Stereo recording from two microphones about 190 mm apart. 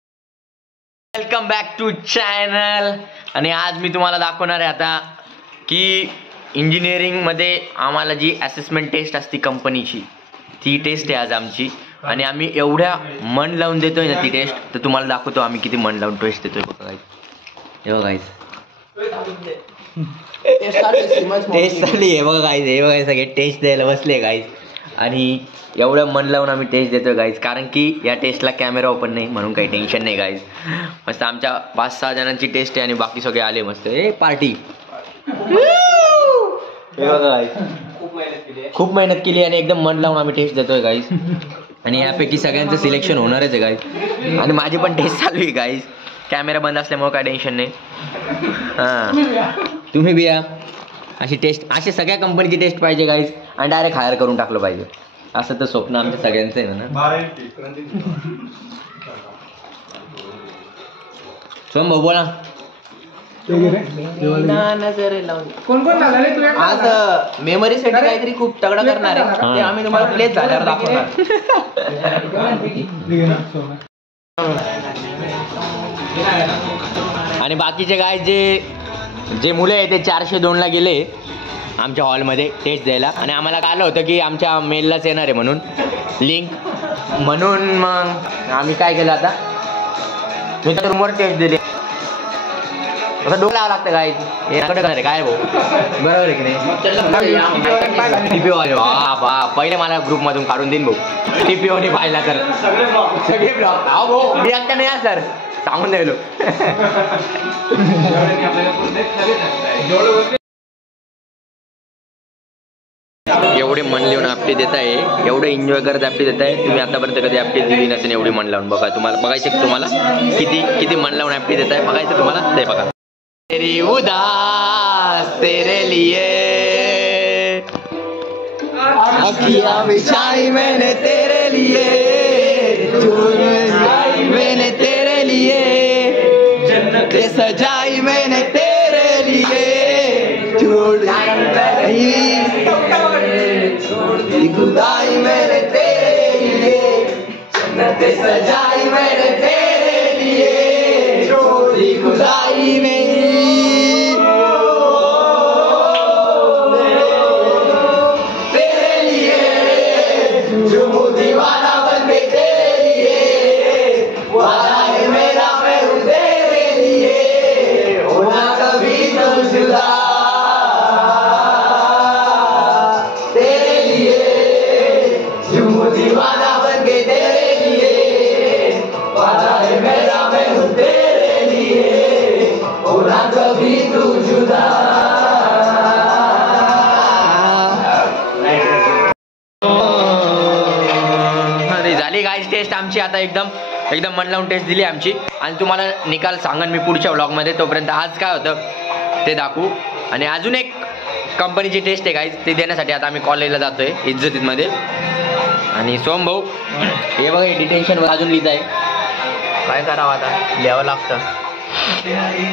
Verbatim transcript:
Welcome back to channel. आणि आज मी तुम्हाला दाखवणार आहे आता की इंजिनिअरिंग मध्ये आम्हाला जी असेसमेंट टेस्ट असते कंपनीची ती टेस्ट आहे आज आमची. आणि आम्ही एवढ्या मन लावून देतोय ना ती टेस्ट, तर तुम्हाला दाखवतो आम्ही किती मन लावून टेस्ट देतोय. बघा गाइस, हे बघा गाइस टेस्ट झाली आहे. बघा गाइस, हे बघा सगळे टेस्ट द्यायला बसले गाइस. आणि एवढं मन लावून आम्ही टेस्ट देतोय गाइस, कारण की या टेस्टला कॅमेरा ओपन नाही म्हणून काही टेन्शन नाही गाइस. मस्त आमच्या पाच सहा जणांची टेस्ट आहे आणि बाकी सगळे आले मस्त. ए पार्टी खूप मेहनत केली आणि एकदम मन लावून आम्ही टेस्ट देतोय गाइस. आणि यापैकी सगळ्यांचं सिलेक्शन होणारच आहे गाइस. आणि माझी पण टेस्ट चालू आहे गाइस. कॅमेरा बंद असल्यामुळे काय टेन्शन नाही. हां, तुम्ही बी या अशी टेस्ट, अशी सगळ्या कंपनीची टेस्ट पाहिजे गाइस. आणि डायरेक्ट हायर करून टाकलं पाहिजे, असं तर स्वप्न आमच्या सगळ्यांचं आहे ना. सोम भाऊ बोला. आज मेमरीसाठी काहीतरी खूप तगडा करणार आहे, ते आम्ही तुम्हाला प्लेस झाल्यावर दाखवणार. आणि बाकीचे काय जे जे मुलं आहे ते चारशे दोनला गेले आमच्या हॉलमध्ये टेस्ट द्यायला. आणि आम्हाला कळलं होतं की आमच्या मेललाच येणार आहे म्हणून लिंक, म्हणून मग आम्ही काय केलं, आता मी तर रूमवर टेस्ट दिली. आता डोळा लावा लागतं काय याकडे काय रे काय भाऊ, बरोबर आहे की नाही. टीपीओ आले बा, पहिले मला ग्रुपमधून काढून देईन भाऊ. टीपीओने पाहिला तर सगळे ब्लॉक. हा भाऊ मी आता नाही सर सांगून द्यायलो. एवढे मन लावून अपडेट देत आहे, एवढं एन्जॉय करत अपडेट देत आहे. तुम्ही आतापर्यंत कधी अपडेट दिली नसेल एवढी मन लावून. बघा तुम्हाला बघायचं, तुम्हाला किती किती मन लावून अपडेट देत आहे बघायचं तुम्हाला. ते बघा. तेरी उदास तेरे लिए अखियां बिछाई मैंने तेरे लिए, मैंने तेरे लिए जन्नतें सजाई मैंने तेरे लिए. खुदाई मैंने तेरे लिए, जन्नतें सजाई मैंने तेरे लिए, छोड़ी खुदाई मेरी. तेरे लिए जो दीवाना बन गई तेरे लिए, वादा है मेरा मैं हूँ तेरे लिए, होना कभी तो जुदा. दीवाना बन के तेरे लिए, वादा है मेरा मैं हूँ तेरे लिए, होना कभी तू जुदा. झाली गाइस टेस्ट आमची. आता एकदम एकदम मन लावून टेस्ट दिली आमची. आणि तुम्हाला निकाल सांगन मी पुढच्या व्लॉगमध्ये. तोपर्यंत आज काय होतं ते दाखवू. आणि अजून एक कंपनीची टेस्ट आहे गाइस, ते देण्यासाठी आता आम्ही कॉलेजला जातोय इज्जतीमध्ये. आणि सोम भाऊ हे बघा डिटेन्शन अजून लिहित आहे. काय करावं आता, लिहावं लागतं.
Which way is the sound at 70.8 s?
50° right (ahead or behind).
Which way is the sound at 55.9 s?
40° right (ahead or behind).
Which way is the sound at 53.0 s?
20° right (ahead or behind).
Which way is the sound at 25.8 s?
20° right (ahead or behind).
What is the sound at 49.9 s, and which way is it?
A man's voice, 50° right (ahead or behind).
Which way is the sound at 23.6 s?
40° right (ahead or behind).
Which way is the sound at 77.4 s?
35° left (ahead or behind).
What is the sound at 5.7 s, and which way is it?
A man's voice, 5° right (ahead or behind).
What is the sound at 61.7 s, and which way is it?
A man's voice, 60° right (ahead or behind).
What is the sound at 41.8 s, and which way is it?
Speech, 70° right (ahead or behind).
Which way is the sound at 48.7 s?
15° right (ahead or behind).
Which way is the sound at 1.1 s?
Centre (ahead or behind).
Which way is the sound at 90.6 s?
15° right (ahead or behind).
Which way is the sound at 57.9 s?
20° right (ahead or behind).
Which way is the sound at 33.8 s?
55° right (ahead or behind).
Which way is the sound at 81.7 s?
45° left (ahead or behind).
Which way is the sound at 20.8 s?
45° right (ahead or behind).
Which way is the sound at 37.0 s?
20° right (ahead or behind).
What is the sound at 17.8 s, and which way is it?
Speech, 60° right (ahead or behind).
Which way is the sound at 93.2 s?
10° right (ahead or behind).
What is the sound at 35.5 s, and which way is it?
Cat, 45° right (ahead or behind).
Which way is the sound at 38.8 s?
25° right (ahead or behind).